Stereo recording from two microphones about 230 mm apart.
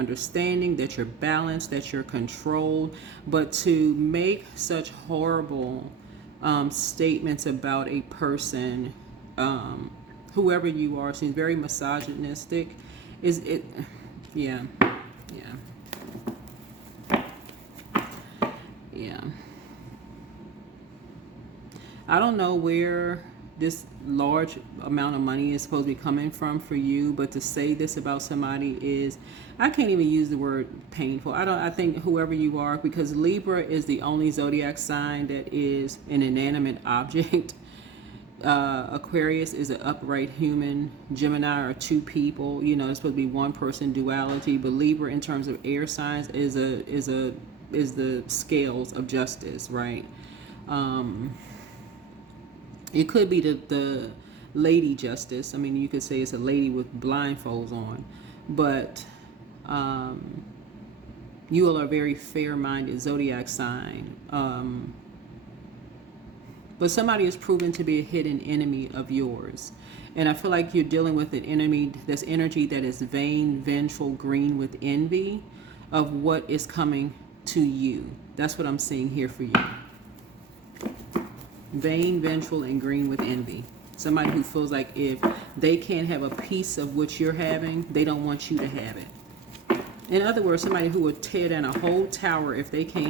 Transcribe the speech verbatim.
understanding, that you're balanced, that you're controlled. But to make such horrible um, statements about a person, um, whoever you are, seems very misogynistic. Is it? Yeah, yeah, yeah. I don't know where this large amount of money is supposed to be coming from for you, but to say this about somebody is, I can't even use the word painful. I don't, I think whoever you are, because Libra is the only zodiac sign that is an inanimate object. Uh, Aquarius is an upright human. Gemini are two people. You know, it's supposed to be one person duality, but Libra in terms of air signs is a, is a, is the scales of justice, right? Um, It could be the, the lady justice. I mean, you could say it's a lady with blindfolds on. But um, you all are a very fair-minded zodiac sign. Um, but somebody is proven to be a hidden enemy of yours. And I feel like you're dealing with an enemy, this energy that is vain, vengeful, green with envy of what is coming to you. That's what I'm seeing here for you. Vain, vengeful, and green with envy. Somebody who feels like if they can't have a piece of what you're having, they don't want you to have it. In other words, somebody who would tear down a whole tower if they can't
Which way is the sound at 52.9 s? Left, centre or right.
Right.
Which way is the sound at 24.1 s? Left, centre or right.
Right.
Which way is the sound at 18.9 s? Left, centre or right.
Right.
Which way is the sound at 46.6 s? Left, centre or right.
Right.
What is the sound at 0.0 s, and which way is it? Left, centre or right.
Speech, right.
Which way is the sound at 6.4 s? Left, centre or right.
Right.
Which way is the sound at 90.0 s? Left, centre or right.
Right.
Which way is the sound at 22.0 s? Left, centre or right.
Right.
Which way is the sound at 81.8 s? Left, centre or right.
Right.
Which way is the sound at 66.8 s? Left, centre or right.
Right.